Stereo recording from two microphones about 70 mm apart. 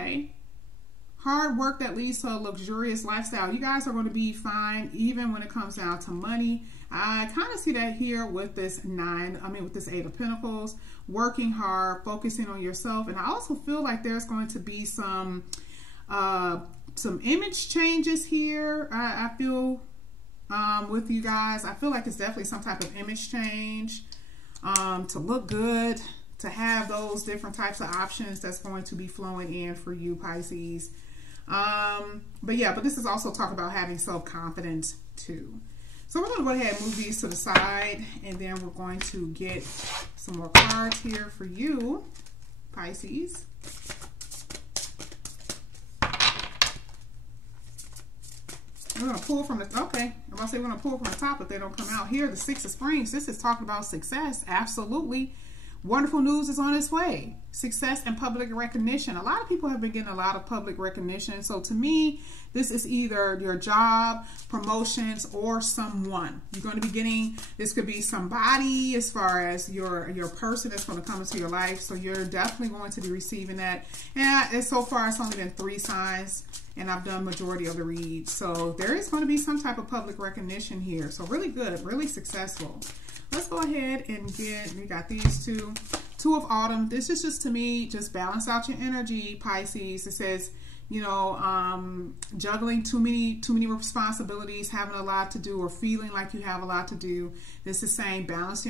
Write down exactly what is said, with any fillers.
Hard work that leads to a luxurious lifestyle. You guys are going to be fine even when it comes down to money. I kind of see that here with this nine, I mean with this eight of pentacles, working hard, focusing on yourself. And I also feel like there's going to be some uh, some image changes here. I, I feel um, with you guys. I feel like it's definitely some type of image change um, to look good, to have those different types of options that's going to be flowing in for you, Pisces. Um, but yeah, but this is also talking about having self-confidence too. So we're going to go ahead and move these to the side, and then we're going to get some more cards here for you, Pisces. We're going to pull from the, okay, I'm about to say we're going to pull from the top if they don't come out here. The Six of Springs, this is talking about success. Absolutely. Wonderful news is on its way. Success and public recognition. A lot of people have been getting a lot of public recognition. So to me, this is either your job, promotions, or someone. You're going to be getting, this could be somebody as far as your, your person that's going to come into your life. So you're definitely going to be receiving that. And so far, it's only been three signs, and I've done majority of the reads. So there is going to be some type of public recognition here. So really good, really successful. Let's go ahead and get, we got these two. Two of Autumn. This is just, to me, just balance out your energy, Pisces. It says, you know, um, juggling too many, too many responsibilities, having a lot to do, or feeling like you have a lot to do. This is saying balance your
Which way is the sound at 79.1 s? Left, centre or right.
Right.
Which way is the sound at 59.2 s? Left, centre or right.
Right.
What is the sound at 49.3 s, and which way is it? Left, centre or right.
A woman's voice, right.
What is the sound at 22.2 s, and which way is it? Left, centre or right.
Speech, right.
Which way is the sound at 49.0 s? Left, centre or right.
Right.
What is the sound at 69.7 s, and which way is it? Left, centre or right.
Speech, right.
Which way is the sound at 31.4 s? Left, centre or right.
Right.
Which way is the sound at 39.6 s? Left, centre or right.
Right.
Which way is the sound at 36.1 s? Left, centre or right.
Right.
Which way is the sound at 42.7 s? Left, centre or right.
Right.